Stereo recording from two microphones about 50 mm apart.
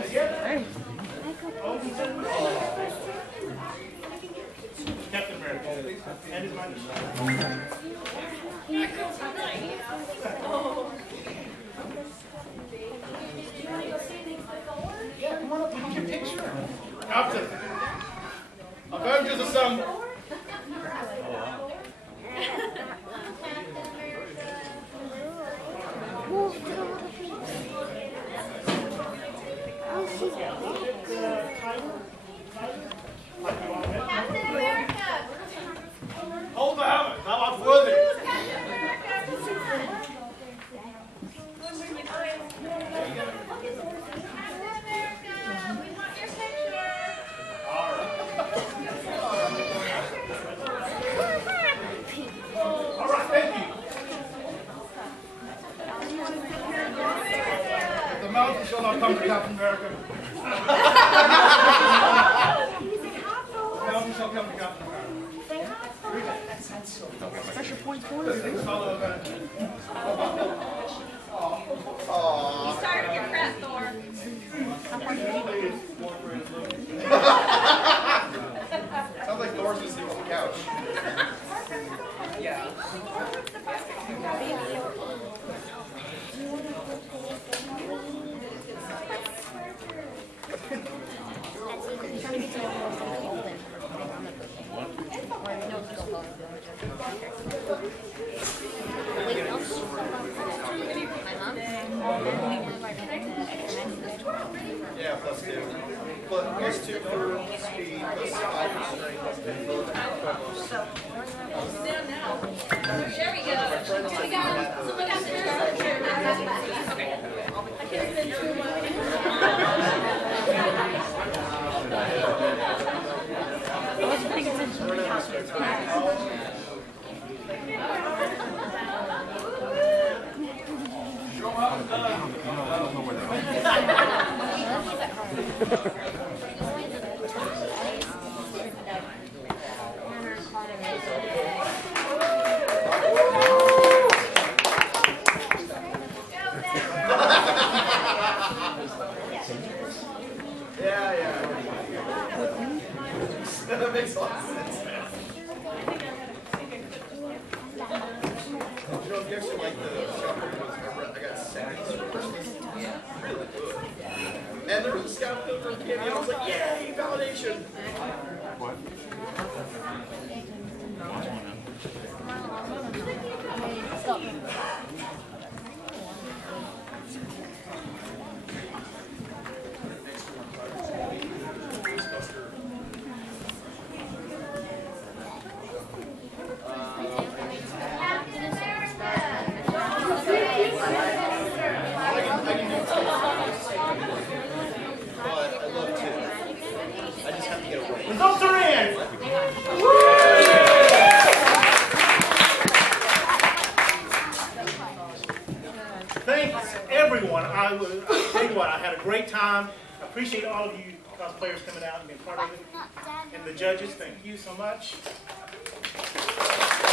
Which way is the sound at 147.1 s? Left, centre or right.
Centre.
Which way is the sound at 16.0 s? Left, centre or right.
Centre.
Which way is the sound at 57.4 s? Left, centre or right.
Centre.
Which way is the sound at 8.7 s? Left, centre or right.
Centre.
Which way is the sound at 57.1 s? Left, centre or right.
Centre.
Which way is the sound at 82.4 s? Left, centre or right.
Centre.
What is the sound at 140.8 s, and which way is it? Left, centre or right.
Chatter, centre.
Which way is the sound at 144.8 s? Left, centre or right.
Right.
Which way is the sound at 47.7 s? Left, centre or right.
Centre.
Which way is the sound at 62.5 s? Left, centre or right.
Right.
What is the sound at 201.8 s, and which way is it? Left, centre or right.
Applause, centre.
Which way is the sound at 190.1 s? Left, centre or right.
Centre.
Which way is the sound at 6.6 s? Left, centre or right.
Right.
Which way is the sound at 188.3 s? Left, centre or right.
Centre.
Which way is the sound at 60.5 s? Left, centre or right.
Centre.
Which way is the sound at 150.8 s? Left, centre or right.
Centre.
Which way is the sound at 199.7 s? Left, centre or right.
Left.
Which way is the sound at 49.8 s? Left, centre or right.
Centre.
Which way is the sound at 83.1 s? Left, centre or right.
Centre.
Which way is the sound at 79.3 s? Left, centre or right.
Centre.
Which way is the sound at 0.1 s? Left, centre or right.
Centre.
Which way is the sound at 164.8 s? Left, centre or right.
Centre.